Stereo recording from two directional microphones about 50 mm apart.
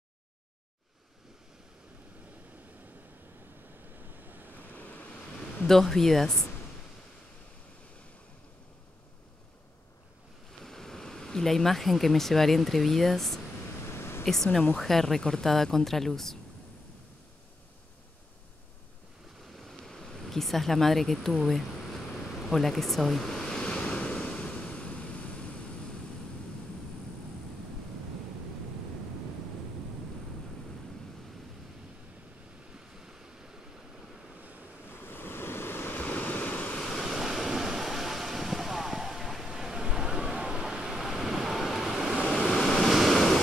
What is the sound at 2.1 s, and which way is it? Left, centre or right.
Waves, right.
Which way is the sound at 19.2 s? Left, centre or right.
Centre.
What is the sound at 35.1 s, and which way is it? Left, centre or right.
Waves, left.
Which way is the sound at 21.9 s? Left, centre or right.
Centre.